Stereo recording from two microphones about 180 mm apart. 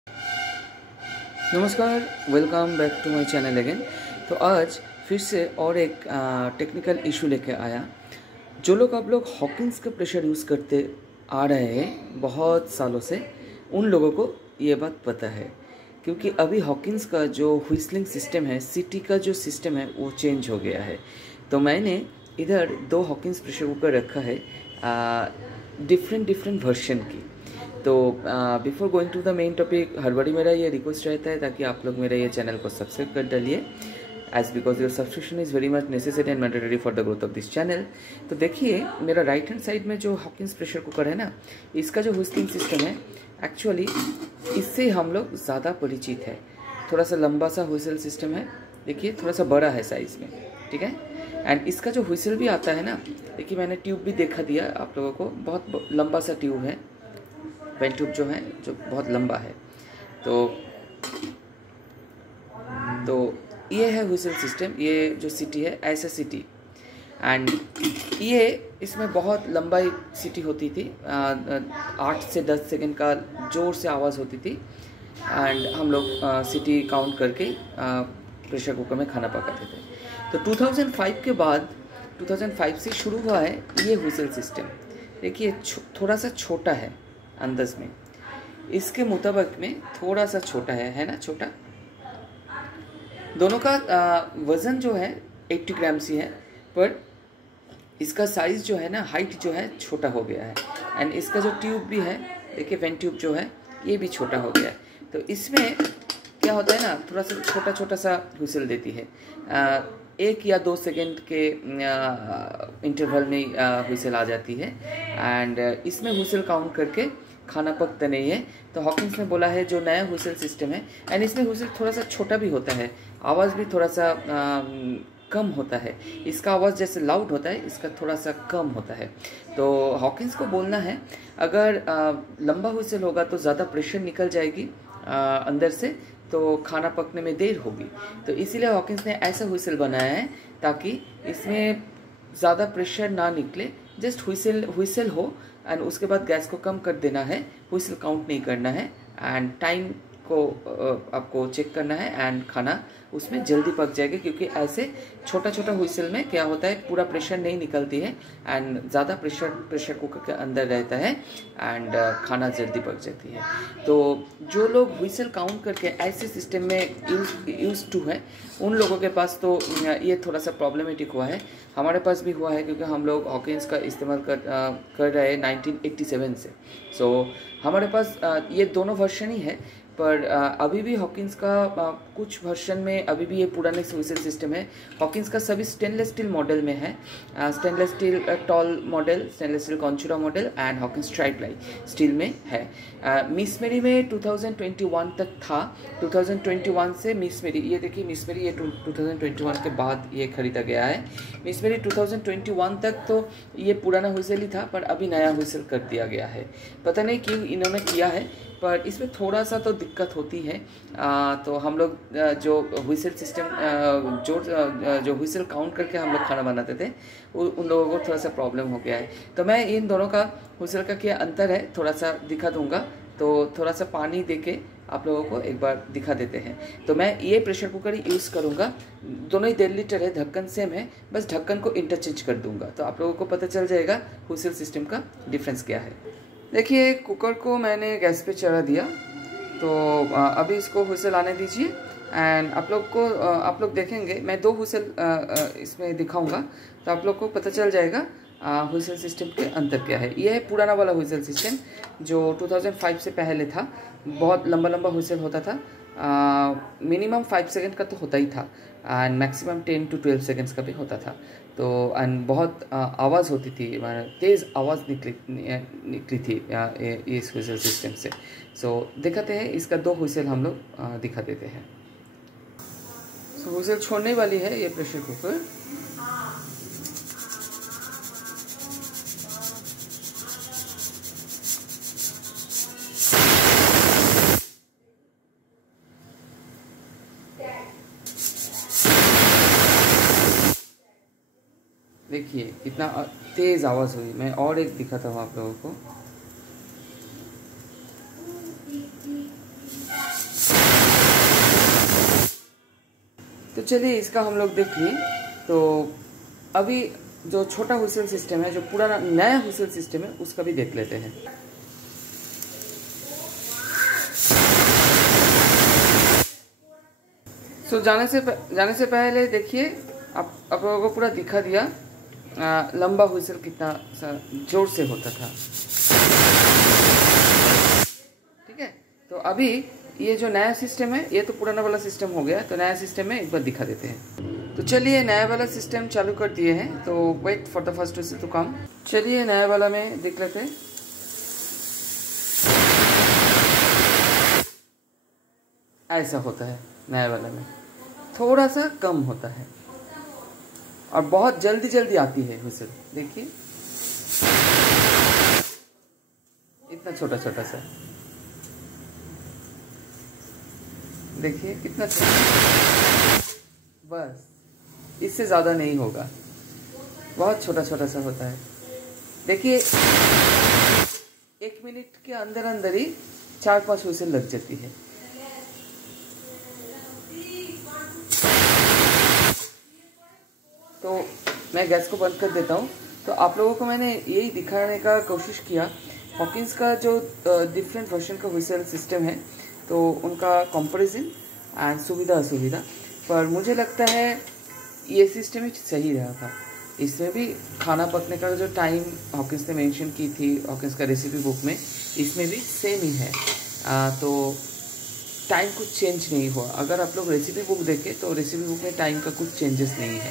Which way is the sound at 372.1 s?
15° right (ahead or behind).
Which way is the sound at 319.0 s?
10° right (ahead or behind).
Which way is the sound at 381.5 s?
15° right (ahead or behind).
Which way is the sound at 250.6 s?
5° right (ahead or behind).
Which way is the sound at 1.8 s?
Centre (ahead or behind).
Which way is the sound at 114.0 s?
5° right (ahead or behind).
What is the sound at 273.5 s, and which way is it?
Speech, 10° right (ahead or behind).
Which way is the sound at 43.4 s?
10° right (ahead or behind).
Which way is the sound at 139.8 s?
5° right (ahead or behind).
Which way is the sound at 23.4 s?
5° right (ahead or behind).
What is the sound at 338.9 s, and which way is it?
A woman's voice, 15° right (ahead or behind).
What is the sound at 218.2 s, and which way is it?
Speech, centre (ahead or behind).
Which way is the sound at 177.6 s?
Centre (ahead or behind).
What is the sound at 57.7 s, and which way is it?
Speech, centre (ahead or behind).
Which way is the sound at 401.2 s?
20° right (ahead or behind).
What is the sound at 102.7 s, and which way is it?
Speech, centre (ahead or behind).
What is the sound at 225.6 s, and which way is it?
Speech, centre (ahead or behind).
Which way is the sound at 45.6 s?
5° right (ahead or behind).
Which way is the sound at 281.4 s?
25° right (ahead or behind).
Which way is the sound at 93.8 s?
Centre (ahead or behind).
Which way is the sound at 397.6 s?
Centre (ahead or behind).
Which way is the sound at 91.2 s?
Centre (ahead or behind).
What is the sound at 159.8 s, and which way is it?
Speech, 5° right (ahead or behind).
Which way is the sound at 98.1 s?
Centre (ahead or behind).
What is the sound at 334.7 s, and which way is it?
A woman's voice, centre (ahead or behind).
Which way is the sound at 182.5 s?
Centre (ahead or behind).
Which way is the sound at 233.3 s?
Centre (ahead or behind).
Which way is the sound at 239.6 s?
Centre (ahead or behind).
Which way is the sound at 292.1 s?
10° right (ahead or behind).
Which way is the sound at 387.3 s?
15° right (ahead or behind).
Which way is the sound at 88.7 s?
Centre (ahead or behind).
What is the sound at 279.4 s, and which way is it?
Rub, 25° right (ahead or behind).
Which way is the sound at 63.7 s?
Centre (ahead or behind).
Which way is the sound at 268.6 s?
5° right (ahead or behind).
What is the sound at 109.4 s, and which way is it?
Speech, 5° right (ahead or behind).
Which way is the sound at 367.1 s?
10° right (ahead or behind).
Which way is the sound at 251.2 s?
25° right (ahead or behind).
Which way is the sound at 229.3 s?
Centre (ahead or behind).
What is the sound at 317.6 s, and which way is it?
Speech, 10° right (ahead or behind).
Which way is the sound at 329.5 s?
10° right (ahead or behind).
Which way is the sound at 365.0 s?
15° right (ahead or behind).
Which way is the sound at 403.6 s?
Centre (ahead or behind).